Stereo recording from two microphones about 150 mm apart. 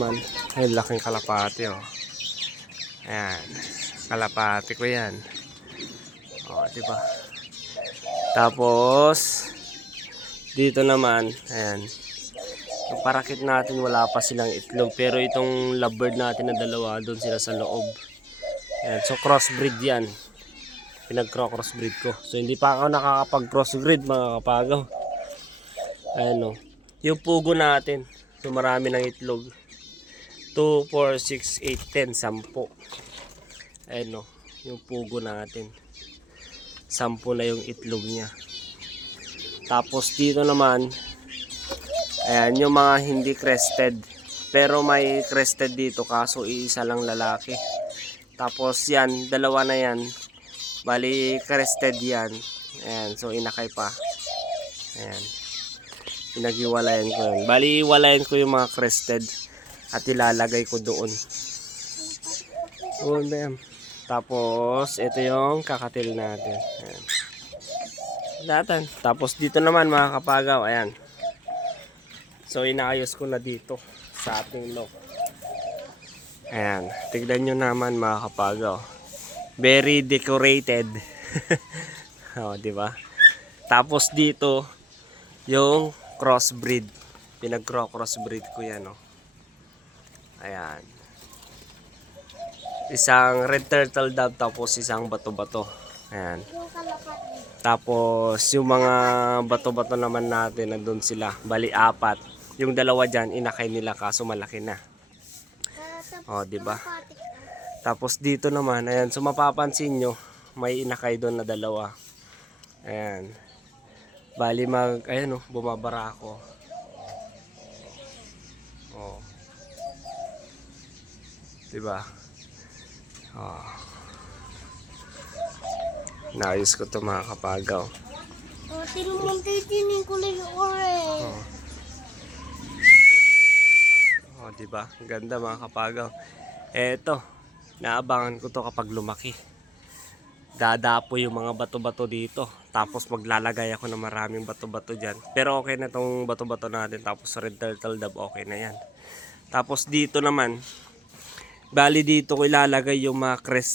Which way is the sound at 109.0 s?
5° right (ahead or behind).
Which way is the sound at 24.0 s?
40° right (ahead or behind).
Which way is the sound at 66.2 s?
5° right (ahead or behind).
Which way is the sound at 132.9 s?
Centre (ahead or behind).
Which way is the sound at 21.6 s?
15° right (ahead or behind).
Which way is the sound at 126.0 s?
Centre (ahead or behind).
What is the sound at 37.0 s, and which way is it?
Speech, centre (ahead or behind).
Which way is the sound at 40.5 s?
30° right (ahead or behind).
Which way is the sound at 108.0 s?
20° right (ahead or behind).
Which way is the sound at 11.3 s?
25° right (ahead or behind).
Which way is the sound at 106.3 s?
5° right (ahead or behind).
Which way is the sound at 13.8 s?
15° right (ahead or behind).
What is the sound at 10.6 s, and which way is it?
Speech, 45° right (ahead or behind).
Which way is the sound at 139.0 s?
35° right (ahead or behind).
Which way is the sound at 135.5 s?
10° right (ahead or behind).